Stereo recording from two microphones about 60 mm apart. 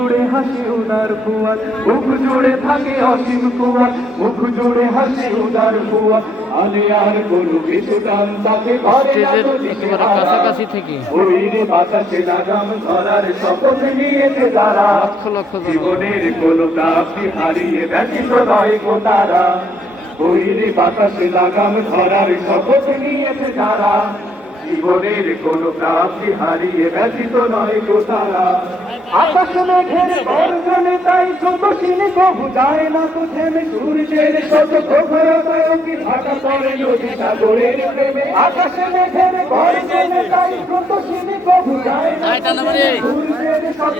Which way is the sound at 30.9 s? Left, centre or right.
Right.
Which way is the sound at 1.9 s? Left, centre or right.
Centre.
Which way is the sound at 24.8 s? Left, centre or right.
Right.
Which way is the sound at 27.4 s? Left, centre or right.
Right.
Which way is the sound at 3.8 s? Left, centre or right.
Right.